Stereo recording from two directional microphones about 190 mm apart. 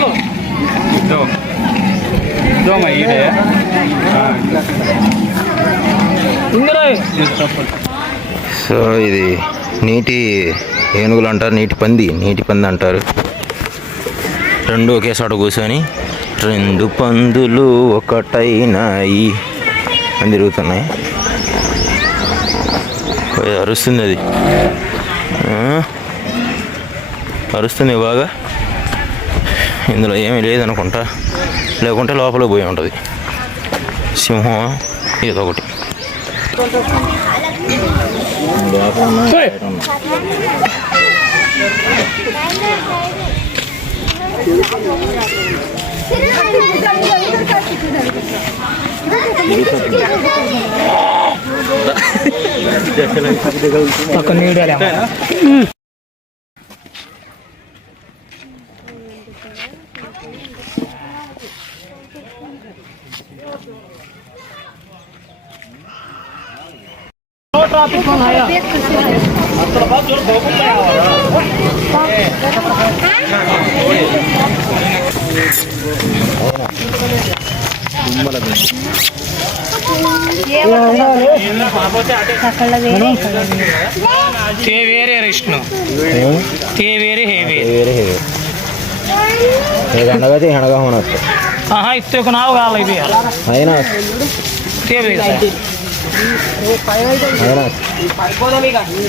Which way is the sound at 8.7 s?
Centre (ahead or behind).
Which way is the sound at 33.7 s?
Centre (ahead or behind).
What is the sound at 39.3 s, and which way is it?
Speech, 45° left (ahead or behind).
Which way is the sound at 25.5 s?
5° left (ahead or behind).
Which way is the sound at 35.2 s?
Centre (ahead or behind).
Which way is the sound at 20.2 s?
15° right (ahead or behind).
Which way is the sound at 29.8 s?
5° left (ahead or behind).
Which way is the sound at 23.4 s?
Centre (ahead or behind).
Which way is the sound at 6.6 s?
35° left (ahead or behind).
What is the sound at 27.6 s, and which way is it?
Speech, 5° left (ahead or behind).